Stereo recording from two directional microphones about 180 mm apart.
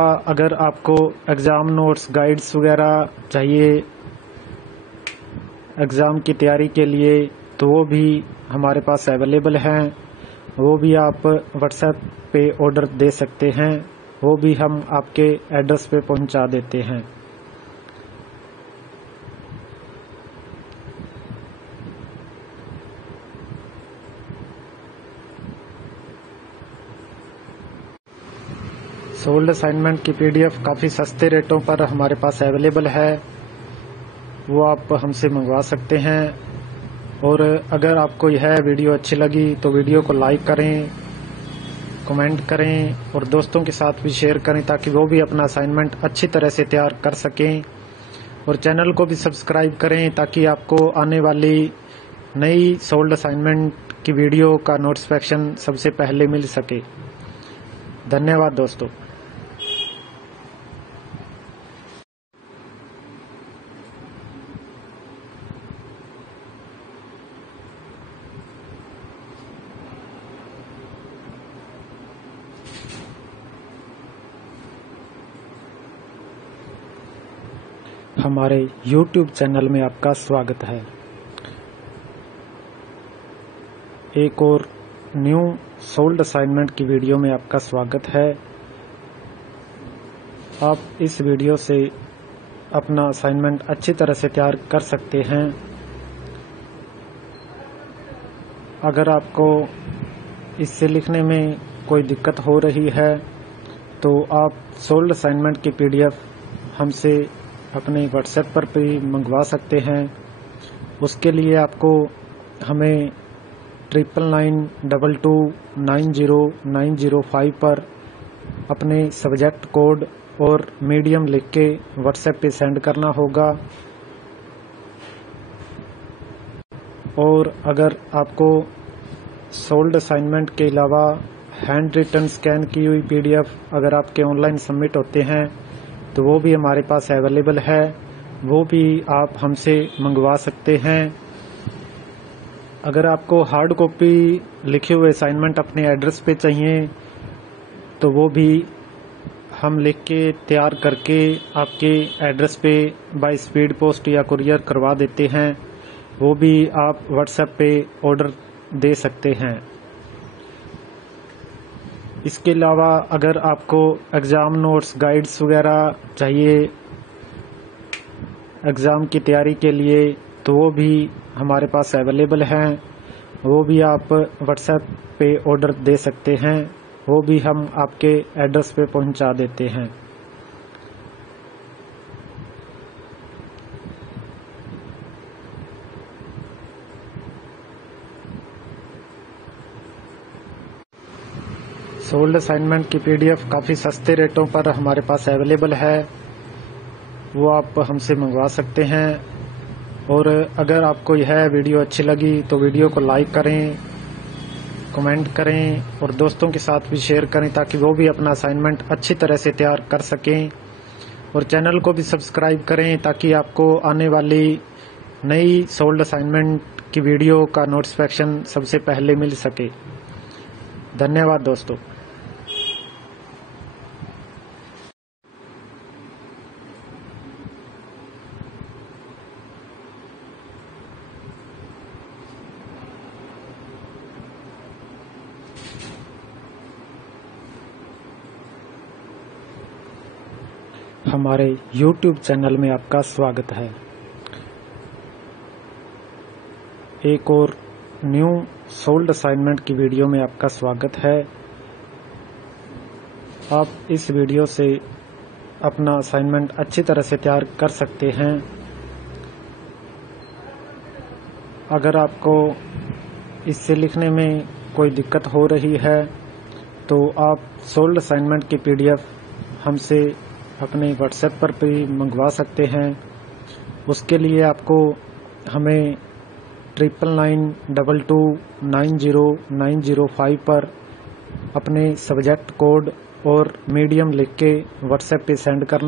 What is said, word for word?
अगर आपको exam notes, guides वगैरह चाहिए एग्ज़ाम की तैयारी के लिए तो वो भी हमारे पास अवेलेबल हैं। वो भी आप व्हाट्सएप पे ऑर्डर दे सकते हैं, वो भी हम आपके एड्रेस पे पहुंचा देते हैं। सोल्ड असाइनमेंट की पीडीएफ काफ़ी सस्ते रेटों पर हमारे पास अवेलेबल है, वो आप हमसे मंगवा सकते हैं। और अगर आपको यह वीडियो अच्छी लगी तो वीडियो को लाइक करें, कमेंट करें और दोस्तों के साथ भी शेयर करें ताकि वो भी अपना असाइनमेंट अच्छी तरह से तैयार कर सकें। और चैनल को भी सब्सक्राइब करें ताकि आपको आने वाली नई सोल्ड असाइनमेंट की वीडियो का नोटिफिकेशन सबसे पहले मिल सके। धन्यवाद दोस्तों। हमारे यूट्यूब चैनल में आपका स्वागत है। एक और न्यू सोल्ड असाइनमेंट की वीडियो में आपका स्वागत है। आप इस वीडियो से अपना असाइनमेंट अच्छी तरह से तैयार कर सकते हैं। अगर आपको इससे लिखने में कोई दिक्कत हो रही है तो आप सोल्ड असाइनमेंट की पीडीएफ हमसे अपने व्हाट्सएप पर भी मंगवा सकते हैं। उसके लिए आपको हमें triple nine double two nine zero nine zero five पर अपने सब्जेक्ट कोड और मीडियम लिख के व्हाट्सएप पे सेंड करना होगा। और अगर आपको सोल्ड असाइनमेंट के अलावा हैंड रिटन स्कैन की हुई पीडीएफ अगर आपके ऑनलाइन सबमिट होते हैं तो वो भी हमारे पास अवेलेबल है, वो भी आप हमसे मंगवा सकते हैं। अगर आपको हार्ड कॉपी लिखे हुए असाइनमेंट अपने एड्रेस पे चाहिए तो वो भी हम लिख के तैयार करके आपके एड्रेस पे बाय स्पीड पोस्ट या कुरियर करवा देते हैं, वो भी आप व्हाट्सएप पे ऑर्डर दे सकते हैं। इसके अलावा अगर आपको एग्ज़ाम नोट्स, गाइड्स वगैरह चाहिए एग्ज़ाम की तैयारी के लिए तो वो भी हमारे पास अवेलेबल हैं, वो भी आप व्हाट्सएप पे ऑर्डर दे सकते हैं, वो भी हम आपके एड्रेस पे पहुंचा देते हैं। सोल्ड असाइनमेंट की पीडीएफ काफ़ी सस्ते रेटों पर हमारे पास अवेलेबल है, वो आप हमसे मंगवा सकते हैं। और अगर आपको यह वीडियो अच्छी लगी तो वीडियो को लाइक करें, कमेंट करें और दोस्तों के साथ भी शेयर करें ताकि वो भी अपना असाइनमेंट अच्छी तरह से तैयार कर सकें। और चैनल को भी सब्सक्राइब करें ताकि आपको आने वाली नई सोल्ड असाइनमेंट की वीडियो का नोटिफिकेशन सबसे पहले मिल सके। धन्यवाद दोस्तों। हमारे यूट्यूब चैनल में आपका स्वागत है। एक और न्यू सोल्ड असाइनमेंट की वीडियो में आपका स्वागत है। आप इस वीडियो से अपना असाइनमेंट अच्छी तरह से तैयार कर सकते हैं। अगर आपको इससे लिखने में कोई दिक्कत हो रही है तो आप सोल्ड असाइनमेंट की पीडीएफ हमसे अपने व्हाट्सएप पर भी मंगवा सकते हैं। उसके लिए आपको हमें triple nine double two nine zero nine zero five पर अपने सब्जेक्ट कोड और मीडियम लिख के व्हाट्सएप पे सेंड करना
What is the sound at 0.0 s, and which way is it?
A man's voice, 40° right (ahead or behind).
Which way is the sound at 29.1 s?
35° right (ahead or behind).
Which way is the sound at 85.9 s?
35° right (ahead or behind).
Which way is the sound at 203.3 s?
35° right (ahead or behind).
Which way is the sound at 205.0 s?
40° right (ahead or behind).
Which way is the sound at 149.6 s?
35° right (ahead or behind).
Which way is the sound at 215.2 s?
35° right (ahead or behind).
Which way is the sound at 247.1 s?
35° right (ahead or behind).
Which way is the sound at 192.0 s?
35° right (ahead or behind).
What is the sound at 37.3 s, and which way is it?
Speech, 35° right (ahead or behind).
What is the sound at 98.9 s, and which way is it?
Speech, 40° right (ahead or behind).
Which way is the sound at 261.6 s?
35° right (ahead or behind).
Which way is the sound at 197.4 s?
40° right (ahead or behind).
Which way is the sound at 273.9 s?
35° right (ahead or behind).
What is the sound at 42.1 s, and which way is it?
Speech, 40° right (ahead or behind).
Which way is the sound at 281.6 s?
35° right (ahead or behind).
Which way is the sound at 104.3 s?
35° right (ahead or behind).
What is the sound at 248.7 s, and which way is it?
Speech, 35° right (ahead or behind).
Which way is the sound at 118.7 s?
35° right (ahead or behind).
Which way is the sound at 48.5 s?
40° right (ahead or behind).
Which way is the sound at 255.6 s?
35° right (ahead or behind).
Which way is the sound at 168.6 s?
40° right (ahead or behind).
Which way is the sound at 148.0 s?
35° right (ahead or behind).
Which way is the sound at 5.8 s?
40° right (ahead or behind).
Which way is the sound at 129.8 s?
35° right (ahead or behind).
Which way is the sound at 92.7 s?
40° right (ahead or behind).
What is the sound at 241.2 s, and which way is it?
Speech, 40° right (ahead or behind).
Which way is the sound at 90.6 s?
35° right (ahead or behind).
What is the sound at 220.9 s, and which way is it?
Speech, 40° right (ahead or behind).